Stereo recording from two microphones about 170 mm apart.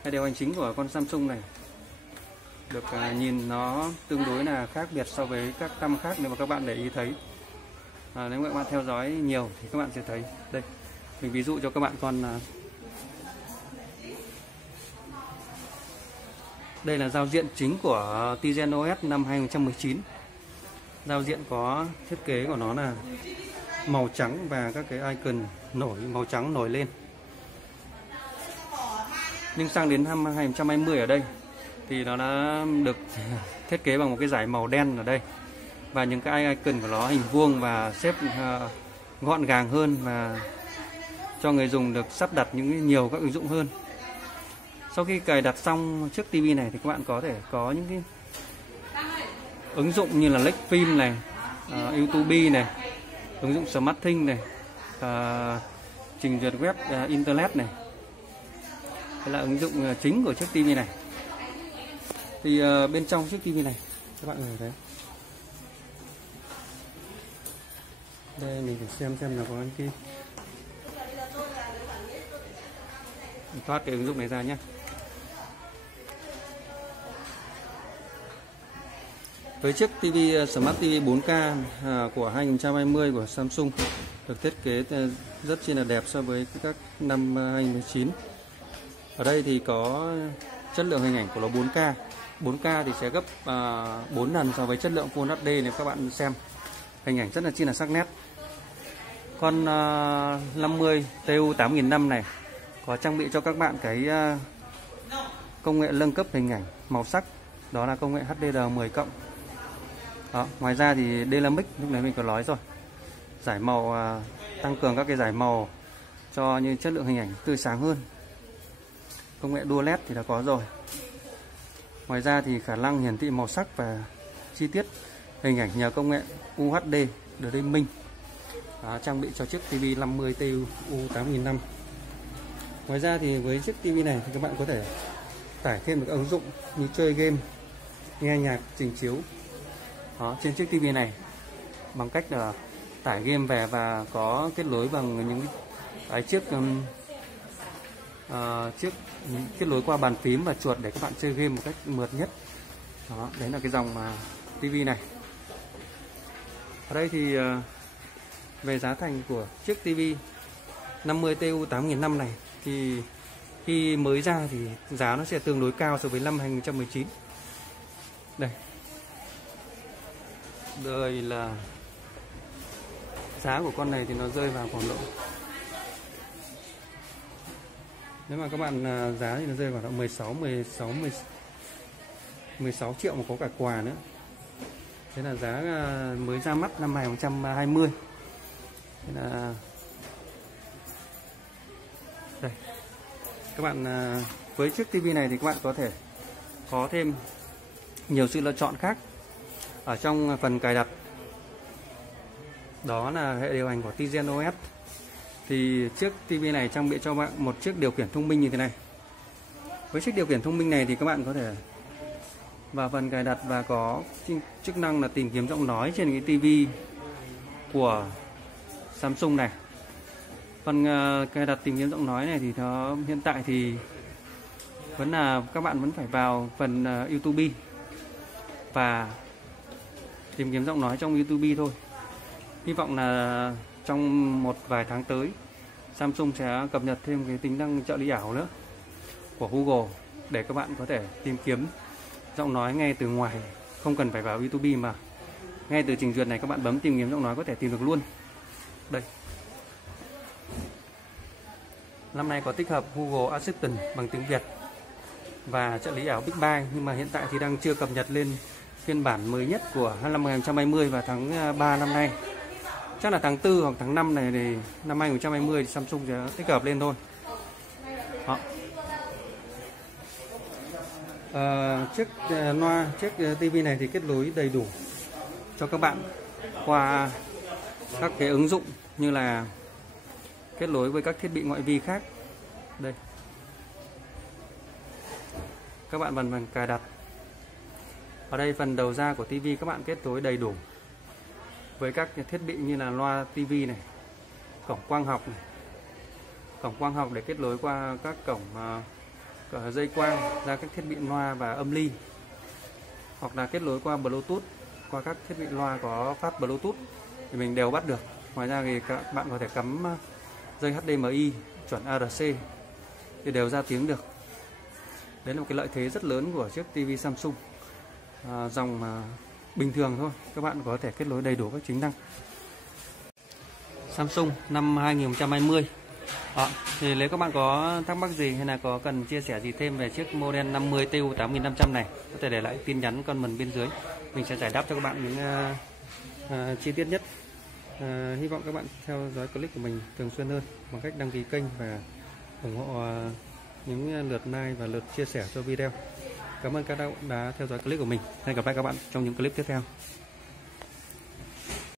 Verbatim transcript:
Cái điều hành chính của con Samsung này được uh, nhìn nó tương đối là khác biệt so với các tăm khác. Nếu mà các bạn để ý thấy, à, nếu các bạn theo dõi nhiều thì các bạn sẽ thấy đây. Mình ví dụ cho các bạn con uh, đây là giao diện chính của Tizen ô ét năm hai nghìn không trăm mười chín. Giao diện có thiết kế của nó là màu trắng và các cái icon nổi màu trắng nổi lên. Nhưng sang đến năm hai nghìn không trăm hai mươi ở đây thì nó đã được thiết kế bằng một cái dải màu đen ở đây, và những cái icon của nó hình vuông và xếp uh, gọn gàng hơn, và cho người dùng được sắp đặt những nhiều các ứng dụng hơn. Sau khi cài đặt xong chiếc tivi này thì các bạn có thể có những cái ứng dụng như là lệch phim này, uh, YouTube này, ứng dụng SmartThings này, uh, trình duyệt web uh, internet này. Đây là ứng dụng chính của chiếc tivi này. Thì uh, bên trong chiếc tivi này các bạn người thấy, đây mình phải xem xem là có những cái, mình thoát cái ứng dụng này ra nhé. Với chiếc tivi Smart ti vi bốn K uh, của hai nghìn không trăm hai mươi của Samsung được thiết kế rất chi là đẹp so với các năm hai nghìn không trăm mười chín. Ở đây thì có chất lượng hình ảnh của nó bốn K. bốn K thì sẽ gấp uh, bốn lần so với chất lượng Full hát đê. Nếu các bạn xem hình ảnh rất là chi là sắc nét. Con uh, năm mươi T U tám nghìn năm này có trang bị cho các bạn cái uh, công nghệ nâng cấp hình ảnh màu sắc, đó là công nghệ H D R mười cộng. Đó, ngoài ra thì Dynamic lúc nãy mình có nói rồi, giải màu uh, tăng cường các cái giải màu cho như chất lượng hình ảnh tươi sáng hơn. Công nghệ Dual led thì đã có rồi. Ngoài ra thì khả năng hiển thị màu sắc và chi tiết hình ảnh nhờ công nghệ U H D Streaming à, trang bị cho chiếc tivi năm mươi T U tám nghìn năm. Ngoài ra thì với chiếc tivi này thì các bạn có thể tải thêm được ứng dụng như chơi game, nghe nhạc, trình chiếu đó, trên chiếc tivi này bằng cách là tải game về và có kết nối bằng những cái chiếc um, uh, chiếc kết nối qua bàn phím và chuột để các bạn chơi game một cách mượt nhất. Đó, đấy là cái dòng uh, tivi này. Ở đây thì uh, về giá thành của chiếc tivi năm mươi T U tám nghìn năm này thì khi mới ra thì giá nó sẽ tương đối cao so với năm hai nghìn không trăm mười chín. Đây. Đây là giá của con này thì nó rơi vào khoảng độ, nếu mà các bạn giá thì nó rơi vào độ mười sáu, mười sáu, mười sáu triệu mà có cả quà nữa. Thế là giá mới ra mắt năm hai nghìn không trăm hai mươi. Thế là Đây. Các bạn với chiếc tivi này thì các bạn có thể có thêm nhiều sự lựa chọn khác ở trong phần cài đặt. Đó là hệ điều hành của Tizen ô ét. Thì chiếc tivi này trang bị cho bạn một chiếc điều khiển thông minh như thế này. Với chiếc điều khiển thông minh này thì các bạn có thể vào phần cài đặt và có chức năng là tìm kiếm giọng nói trên cái tivi của Samsung này. Phần uh, cài đặt tìm kiếm giọng nói này thì nó hiện tại thì vẫn là các bạn vẫn phải vào phần uh, YouTube và tìm kiếm giọng nói trong YouTube thôi. Hy vọng là trong một vài tháng tới Samsung sẽ cập nhật thêm cái tính năng trợ lý ảo nữa của Google để các bạn có thể tìm kiếm giọng nói ngay từ ngoài, không cần phải vào YouTube mà ngay từ trình duyệt này các bạn bấm tìm kiếm giọng nói có thể tìm được luôn. Đây. Năm nay có tích hợp Google Assistant bằng tiếng Việt và trợ lý ảo Big Bang, nhưng mà hiện tại thì đang chưa cập nhật lên phiên bản mới nhất của năm hai không hai không và tháng ba năm nay. Chắc là tháng tư hoặc tháng năm này thì năm hai không hai không thì Samsung sẽ tích hợp lên thôi. Đó. À, chiếc uh, loa, chiếc uh, tivi này thì kết nối đầy đủ cho các bạn qua các cái ứng dụng như là kết nối với các thiết bị ngoại vi khác. Đây. Các bạn bật phần cài đặt. Ở đây phần đầu ra của tivi các bạn kết nối đầy đủ với các thiết bị như là loa tivi này, cổng quang học này, cổng quang học để kết nối qua các cổng uh, dây quang ra các thiết bị loa và âm ly, hoặc là kết nối qua Bluetooth qua các thiết bị loa có phát Bluetooth thì mình đều bắt được. Ngoài ra thì các bạn có thể cắm dây H D M I chuẩn A R C thì đều ra tiếng được. Đấy là một cái lợi thế rất lớn của chiếc tivi Samsung. À, dòng à, bình thường thôi, các bạn có thể kết nối đầy đủ các tính năng. Samsung năm hai không hai không. À, thì nếu các bạn có thắc mắc gì hay là có cần chia sẻ gì thêm về chiếc model năm mươi T U tám nghìn năm trăm này, có thể để lại tin nhắn comment bên dưới, mình sẽ giải đáp cho các bạn những uh, uh, chi tiết nhất. Uh, hy vọng các bạn theo dõi clip của mình thường xuyên hơn bằng cách đăng ký kênh và ủng hộ uh, những lượt like và lượt chia sẻ cho video. Cảm ơn các bạn đã theo dõi clip của mình. Hẹn gặp lại các bạn trong những clip tiếp theo.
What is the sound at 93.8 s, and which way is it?
A man's voice, 20° right (ahead or behind).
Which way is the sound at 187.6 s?
15° right (ahead or behind).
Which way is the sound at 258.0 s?
10° left (ahead or behind).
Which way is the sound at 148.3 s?
15° right (ahead or behind).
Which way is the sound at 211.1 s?
Centre (ahead or behind).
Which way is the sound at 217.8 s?
5° right (ahead or behind).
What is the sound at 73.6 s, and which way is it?
Speech, 5° right (ahead or behind).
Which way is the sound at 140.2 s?
20° right (ahead or behind).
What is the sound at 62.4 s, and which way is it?
Speech, 25° right (ahead or behind).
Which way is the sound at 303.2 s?
Centre (ahead or behind).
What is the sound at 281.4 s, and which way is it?
A man's voice, centre (ahead or behind).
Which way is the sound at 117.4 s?
15° right (ahead or behind).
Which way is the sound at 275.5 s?
10° left (ahead or behind).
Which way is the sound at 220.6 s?
Centre (ahead or behind).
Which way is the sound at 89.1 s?
30° right (ahead or behind).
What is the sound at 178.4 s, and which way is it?
A man's voice, centre (ahead or behind).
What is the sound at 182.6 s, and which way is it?
A man's voice, centre (ahead or behind).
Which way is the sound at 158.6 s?
10° left (ahead or behind).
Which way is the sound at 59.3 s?
5° right (ahead or behind).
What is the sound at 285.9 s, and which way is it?
A man's voice, centre (ahead or behind).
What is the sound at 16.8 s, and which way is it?
Speech, 5° left (ahead or behind).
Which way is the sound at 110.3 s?
15° right (ahead or behind).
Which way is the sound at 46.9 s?
10° right (ahead or behind).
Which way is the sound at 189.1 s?
15° right (ahead or behind).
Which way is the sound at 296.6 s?
Centre (ahead or behind).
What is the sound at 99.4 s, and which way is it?
A man's voice, 15° right (ahead or behind).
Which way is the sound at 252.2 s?
Centre (ahead or behind).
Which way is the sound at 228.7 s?
Centre (ahead or behind).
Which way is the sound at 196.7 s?
Centre (ahead or behind).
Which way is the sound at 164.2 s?
Centre (ahead or behind).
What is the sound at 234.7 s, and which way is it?
A man's voice, 5° right (ahead or behind).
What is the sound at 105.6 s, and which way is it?
A man's voice, 15° right (ahead or behind).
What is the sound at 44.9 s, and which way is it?
Speech, centre (ahead or behind).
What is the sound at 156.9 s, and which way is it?
Speech, 15° right (ahead or behind).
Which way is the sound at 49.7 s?
5° right (ahead or behind).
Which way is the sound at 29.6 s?
10° right (ahead or behind).